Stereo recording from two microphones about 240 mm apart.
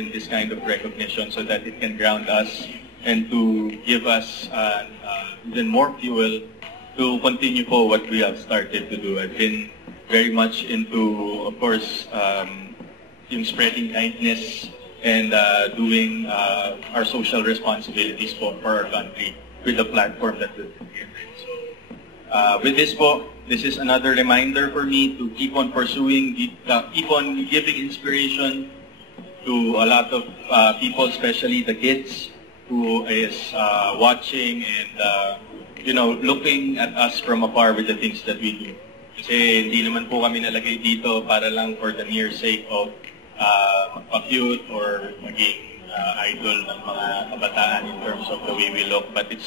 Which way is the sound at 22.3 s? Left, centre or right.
Centre.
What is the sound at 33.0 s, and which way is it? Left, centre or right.
A man's voice, centre.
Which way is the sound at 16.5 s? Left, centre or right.
Centre.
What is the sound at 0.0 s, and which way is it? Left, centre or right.
A man's voice, centre.